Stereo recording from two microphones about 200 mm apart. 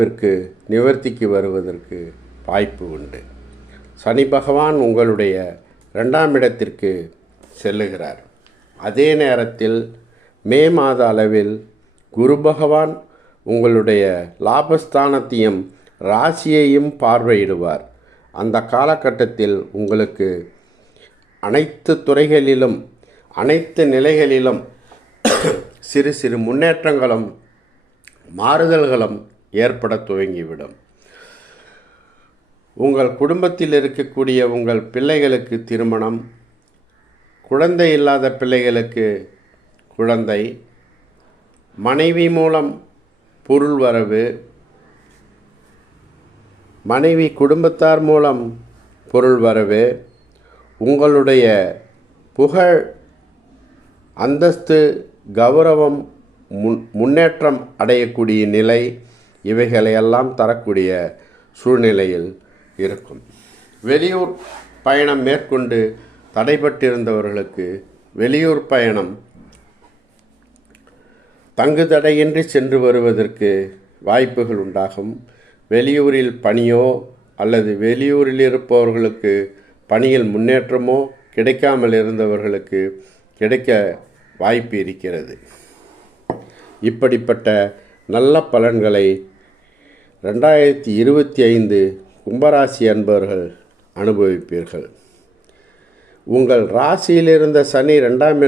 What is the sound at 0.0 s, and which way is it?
Speech, 15° left (ahead or behind).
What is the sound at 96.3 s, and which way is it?
Speech, 10° left (ahead or behind).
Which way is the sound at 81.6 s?
5° left (ahead or behind).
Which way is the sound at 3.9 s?
10° left (ahead or behind).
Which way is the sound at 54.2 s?
10° left (ahead or behind).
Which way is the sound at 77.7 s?
55° right (ahead or behind).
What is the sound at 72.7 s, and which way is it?
Speech, 55° right (ahead or behind).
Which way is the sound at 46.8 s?
10° left (ahead or behind).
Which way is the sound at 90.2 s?
10° left (ahead or behind).